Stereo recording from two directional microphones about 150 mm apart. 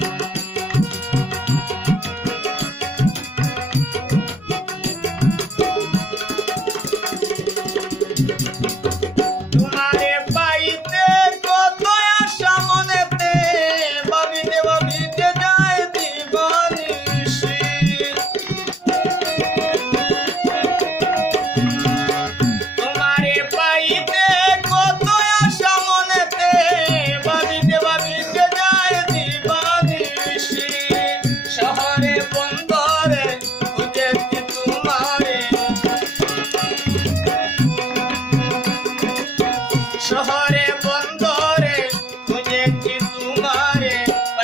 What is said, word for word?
শহরে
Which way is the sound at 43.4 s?
Centre (ahead or behind).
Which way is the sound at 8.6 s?
40° left (ahead or behind).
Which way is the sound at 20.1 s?
45° left (ahead or behind).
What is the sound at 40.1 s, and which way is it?
Music, centre (ahead or behind).